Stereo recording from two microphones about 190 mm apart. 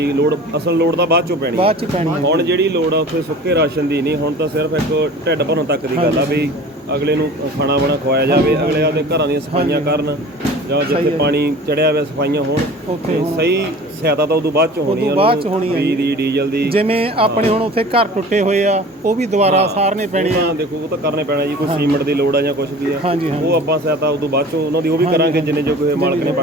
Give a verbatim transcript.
ਲੋੜ ਅਸਲ ਲੋੜ ਤਾਂ ਬਾਅਦ ਚੋਂ ਪੈਣੀ ਬਾਅਦ ਚ ਪੈਣੀ ਹੁਣ ਜਿਹੜੀ ਲੋੜ ਆ ਉੱਥੇ ਸੁੱਕੇ ਰਾਸ਼ਨ ਦੀ ਨਹੀਂ ਹੁਣ ਤਾਂ ਸਿਰਫ ਇੱਕ ਢਿੱਡ ਭਰਨ ਤੱਕ ਦੀ ਗੱਲ ਆ ਵੀ ਅਗਲੇ ਨੂੰ ਖਾਣਾ ਬਣਾ ਖਵਾਇਆ ਜਾਵੇ ਅਗਲੇ ਆਪਦੇ ਘਰਾਂ ਦੀਆਂ ਸਫਾਈਆਂ ਕਰਨ ਜਾਂ ਜਿੱਥੇ ਪਾਣੀ ਚੜਿਆ ਹੋਇਆ ਸਫਾਈਆਂ ਹੋਣ ਉੱਥੇ ਸਹੀ ਸਹਾਇਤਾ ਤਾਂ ਉਦੋਂ ਬਾਅਦ ਚ ਹੋਣੀ ਆ ਬਾਅਦ ਚ ਹੋਣੀ ਆ ਦੀ ਡੀਜ਼ਲ ਦੀ ਜਿਵੇਂ ਆਪਣੇ ਹੁਣ ਉੱਥੇ ਘਰ ਟੁੱਟੇ ਹੋਏ ਆ ਉਹ ਵੀ ਦੁਬਾਰਾ ਸਾਰਨੇ ਪੈਣੇ ਆ ਦੇਖੋ ਉਹ ਤਾਂ ਕਰਨੇ ਪੈਣਾ ਜੀ ਕੋਈ ਸੀਮੈਂਟ ਦੀ ਲੋੜ ਆ ਜਾਂ ਕੁਛ ਵੀ ਆ ਉਹ ਆਪਾਂ ਸਹਾਇਤਾ ਉਦੋਂ ਬਾਅਦ ਚ ਉਹਨਾਂ ਦੀ ਉਹ ਵੀ ਕਰਾਂਗੇ ਜਿੰਨੇ ਜੋ ਕੋਈ ਮਾਲਕ ਨੇ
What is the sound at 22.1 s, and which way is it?
Speech, 55° right (ahead or behind).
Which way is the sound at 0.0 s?
60° right (ahead or behind).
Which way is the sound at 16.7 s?
30° right (ahead or behind).